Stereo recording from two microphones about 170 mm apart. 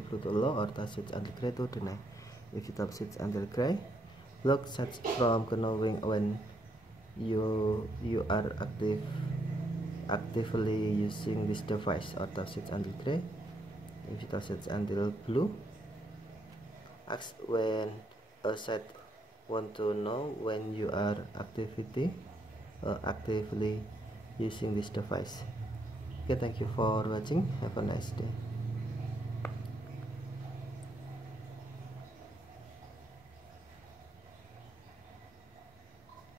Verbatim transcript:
Plutullo or ta switch until gray to tonight. If you tap switch until gray, block sets from knowing when you you are active actively using this device, or tap switch until gray. If you tap switch until blue, ask when a set want to know when you are activity uh, actively using this device. Okay, thank you for watching. Have a nice day.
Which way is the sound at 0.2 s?
30° left (ahead or behind).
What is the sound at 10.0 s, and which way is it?
Speech, 25° left (ahead or behind).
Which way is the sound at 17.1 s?
25° left (ahead or behind).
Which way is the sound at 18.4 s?
25° left (ahead or behind).